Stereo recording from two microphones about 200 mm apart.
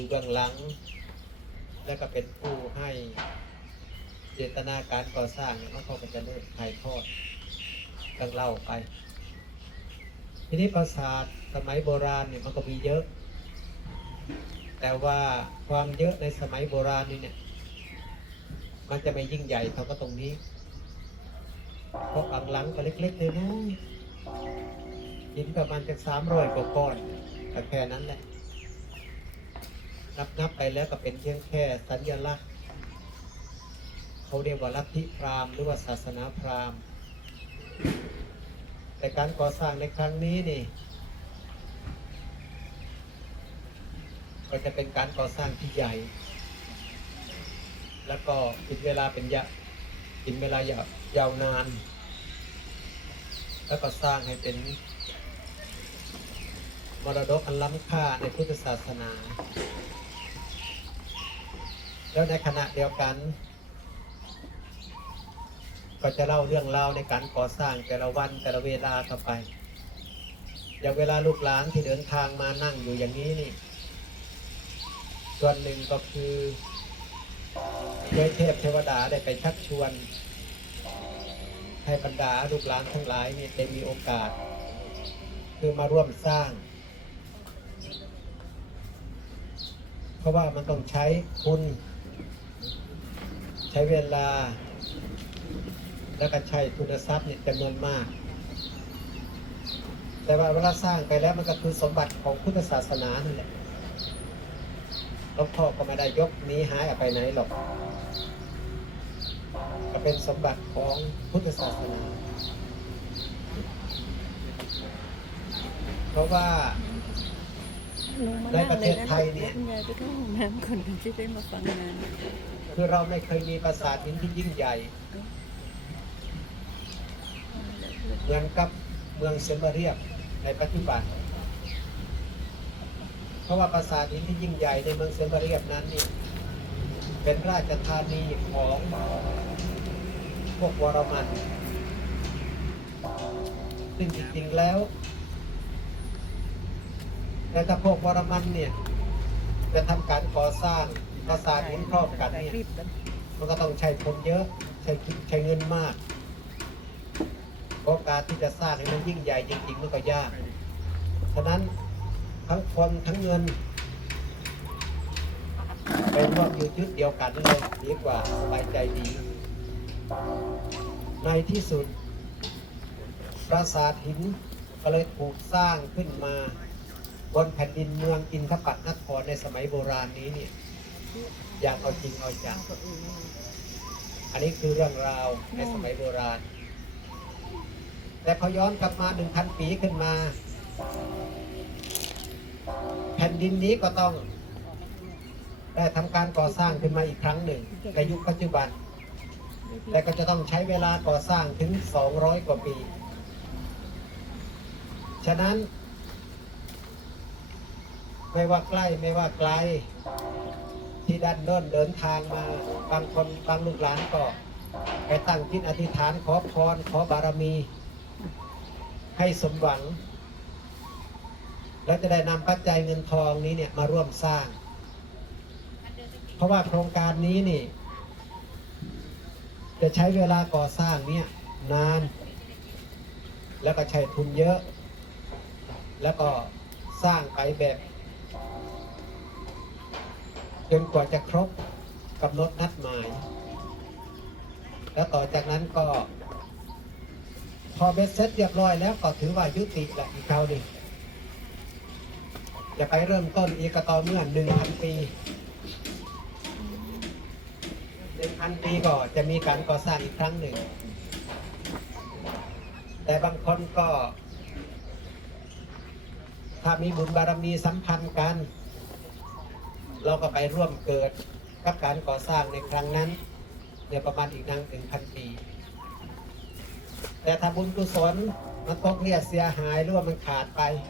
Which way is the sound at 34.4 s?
30° left (ahead or behind).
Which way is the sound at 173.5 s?
30° left (ahead or behind).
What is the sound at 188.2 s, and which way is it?
Speech, 35° left (ahead or behind).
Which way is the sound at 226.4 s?
35° left (ahead or behind).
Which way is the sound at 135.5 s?
30° left (ahead or behind).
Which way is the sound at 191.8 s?
35° left (ahead or behind).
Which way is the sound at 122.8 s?
30° left (ahead or behind).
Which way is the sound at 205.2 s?
30° left (ahead or behind).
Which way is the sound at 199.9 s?
30° left (ahead or behind).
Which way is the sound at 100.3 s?
30° left (ahead or behind).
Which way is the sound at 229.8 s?
30° left (ahead or behind).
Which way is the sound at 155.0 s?
40° left (ahead or behind).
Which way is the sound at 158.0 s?
30° left (ahead or behind).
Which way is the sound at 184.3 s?
35° left (ahead or behind).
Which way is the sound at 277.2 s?
30° left (ahead or behind).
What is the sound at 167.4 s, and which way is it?
Speech, 10° left (ahead or behind).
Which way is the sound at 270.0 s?
30° left (ahead or behind).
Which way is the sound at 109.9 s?
30° left (ahead or behind).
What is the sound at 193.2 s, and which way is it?
Speech, 35° left (ahead or behind).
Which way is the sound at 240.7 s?
30° left (ahead or behind).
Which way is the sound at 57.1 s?
30° left (ahead or behind).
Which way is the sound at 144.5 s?
30° left (ahead or behind).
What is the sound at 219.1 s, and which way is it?
Speech, 30° left (ahead or behind).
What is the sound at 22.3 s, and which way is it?
Speech, 30° left (ahead or behind).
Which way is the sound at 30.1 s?
30° left (ahead or behind).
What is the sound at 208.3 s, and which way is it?
Speech, 30° left (ahead or behind).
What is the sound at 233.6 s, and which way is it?
Speech, 30° left (ahead or behind).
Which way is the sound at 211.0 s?
30° left (ahead or behind).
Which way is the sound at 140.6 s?
40° left (ahead or behind).